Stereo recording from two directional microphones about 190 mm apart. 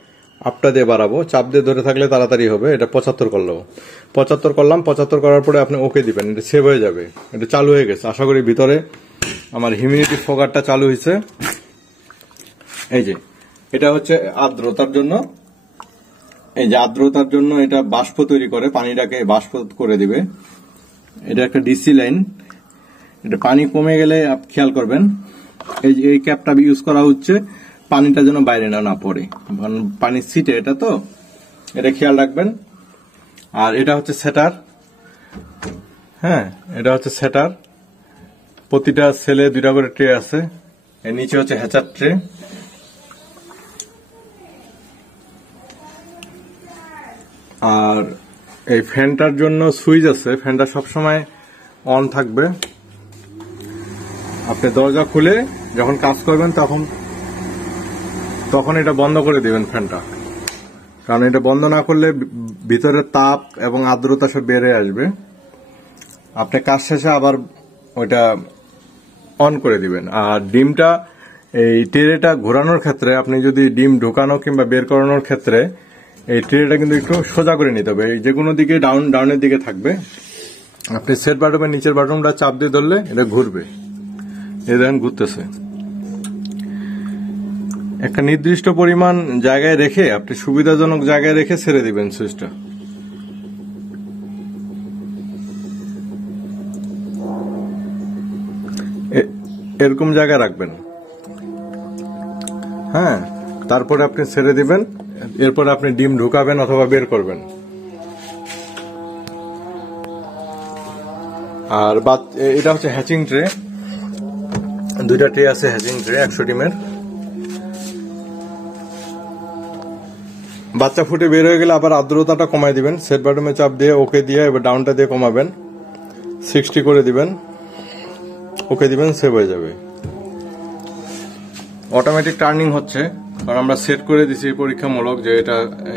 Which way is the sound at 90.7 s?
Centre (ahead or behind).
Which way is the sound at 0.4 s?
Centre (ahead or behind).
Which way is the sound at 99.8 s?
10° left (ahead or behind).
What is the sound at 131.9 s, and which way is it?
A man's voice, 5° left (ahead or behind).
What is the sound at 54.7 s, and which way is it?
A man's voice, 5° left (ahead or behind).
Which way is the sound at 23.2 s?
5° left (ahead or behind).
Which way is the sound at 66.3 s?
15° left (ahead or behind).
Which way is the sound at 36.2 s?
Centre (ahead or behind).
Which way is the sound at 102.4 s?
20° left (ahead or behind).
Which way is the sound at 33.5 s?
Centre (ahead or behind).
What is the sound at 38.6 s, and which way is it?
A man's voice, 5° left (ahead or behind).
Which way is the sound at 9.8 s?
10° left (ahead or behind).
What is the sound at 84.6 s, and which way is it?
A man's voice, 5° left (ahead or behind).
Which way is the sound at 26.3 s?
5° left (ahead or behind).